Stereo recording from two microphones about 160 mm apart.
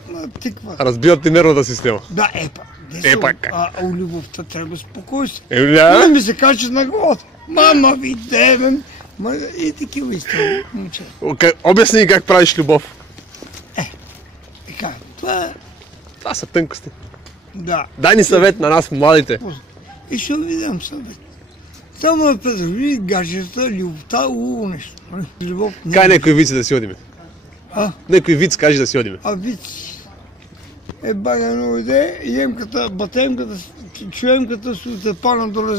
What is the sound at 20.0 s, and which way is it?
Speech, 55° left (ahead or behind).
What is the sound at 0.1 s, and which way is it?
Speech, 50° left (ahead or behind).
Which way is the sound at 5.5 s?
35° left (ahead or behind).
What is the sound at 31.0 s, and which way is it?
Speech, 50° left (ahead or behind).